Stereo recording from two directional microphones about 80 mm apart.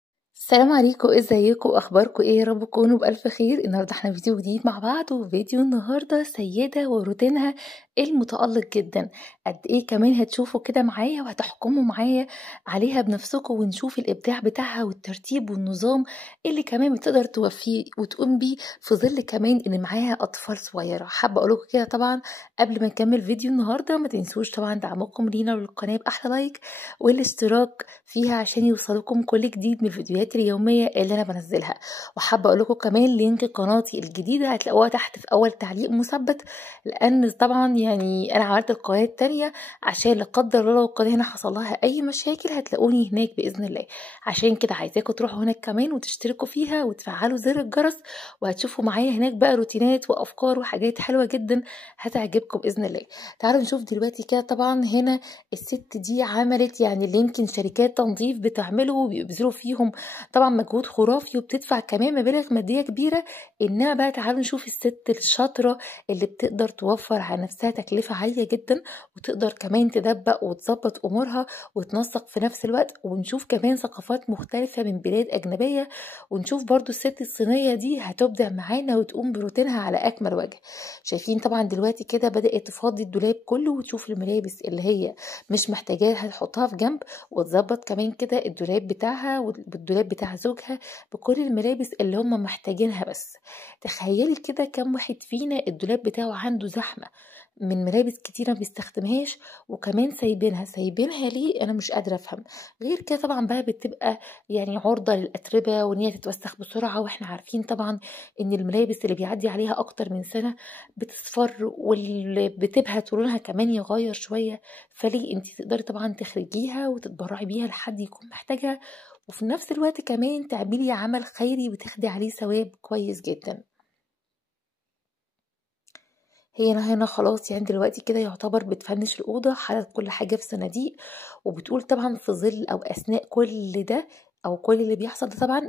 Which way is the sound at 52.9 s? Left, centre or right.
Left.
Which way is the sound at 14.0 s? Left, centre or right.
Centre.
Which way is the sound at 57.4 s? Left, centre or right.
Left.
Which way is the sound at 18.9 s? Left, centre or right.
Left.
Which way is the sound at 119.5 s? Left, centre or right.
Left.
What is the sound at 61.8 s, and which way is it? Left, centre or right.
A woman's voice, left.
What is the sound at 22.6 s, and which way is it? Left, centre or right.
Speech, left.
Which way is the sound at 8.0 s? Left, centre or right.
Centre.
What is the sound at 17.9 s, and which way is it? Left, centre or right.
Speech, left.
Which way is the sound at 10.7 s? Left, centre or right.
Left.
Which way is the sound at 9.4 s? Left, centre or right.
Left.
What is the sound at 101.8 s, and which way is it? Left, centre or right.
Speech, left.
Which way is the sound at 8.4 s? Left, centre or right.
Centre.